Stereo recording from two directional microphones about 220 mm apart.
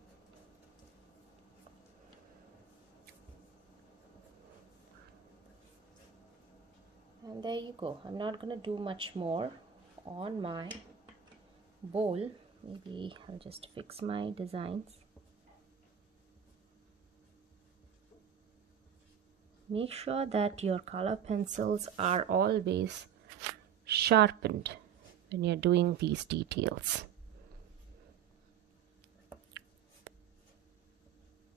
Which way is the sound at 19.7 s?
25° right (ahead or behind).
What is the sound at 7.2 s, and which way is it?
Speech, 20° right (ahead or behind).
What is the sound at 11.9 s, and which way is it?
Speech, 25° right (ahead or behind).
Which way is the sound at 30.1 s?
50° right (ahead or behind).